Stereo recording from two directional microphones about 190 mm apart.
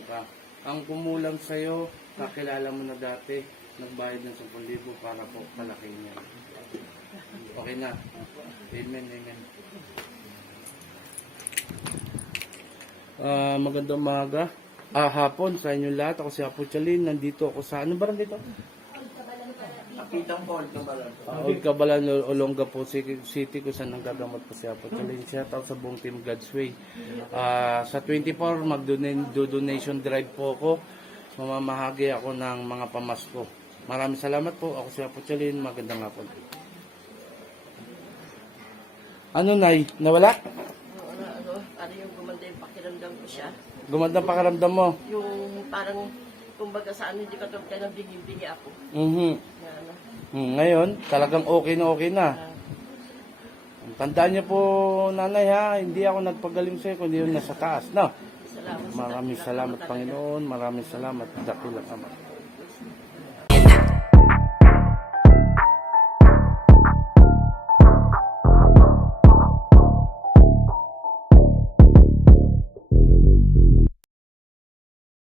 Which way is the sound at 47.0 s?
Centre (ahead or behind).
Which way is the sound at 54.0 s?
Centre (ahead or behind).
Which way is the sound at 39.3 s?
25° left (ahead or behind).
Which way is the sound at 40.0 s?
20° left (ahead or behind).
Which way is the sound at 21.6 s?
Centre (ahead or behind).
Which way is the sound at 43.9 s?
Centre (ahead or behind).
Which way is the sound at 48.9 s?
5° right (ahead or behind).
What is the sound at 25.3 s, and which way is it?
Speech, 10° left (ahead or behind).